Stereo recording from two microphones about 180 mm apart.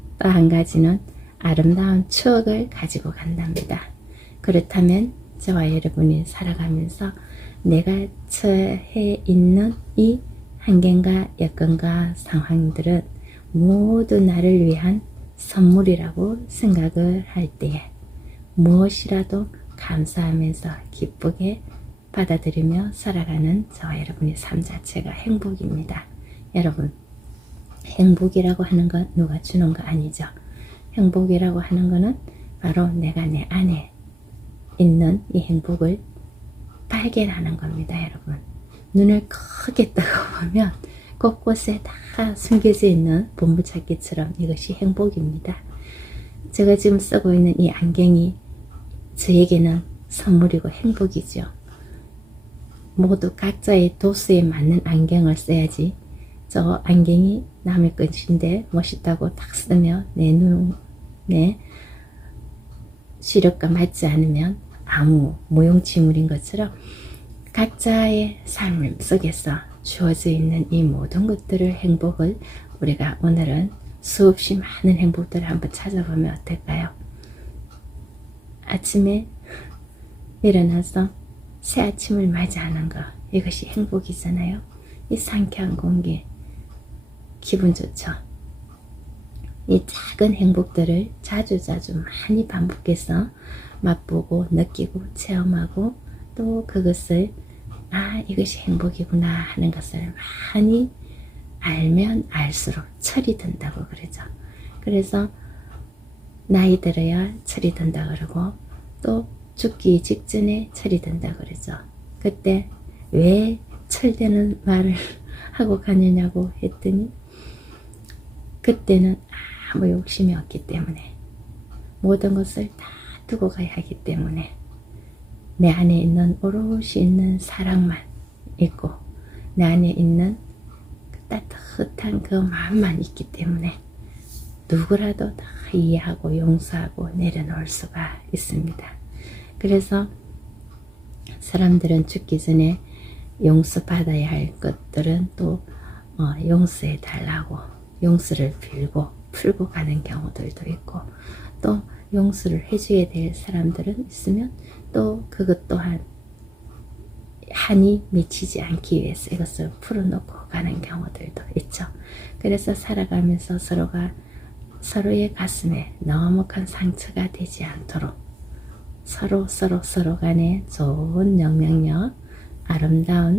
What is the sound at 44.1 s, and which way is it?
A woman's voice, 15° right (ahead or behind).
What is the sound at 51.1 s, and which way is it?
A woman's voice, 15° right (ahead or behind).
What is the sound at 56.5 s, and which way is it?
A woman's voice, 15° right (ahead or behind).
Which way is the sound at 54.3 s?
20° right (ahead or behind).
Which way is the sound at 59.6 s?
15° left (ahead or behind).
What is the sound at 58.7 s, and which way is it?
Speech, 20° right (ahead or behind).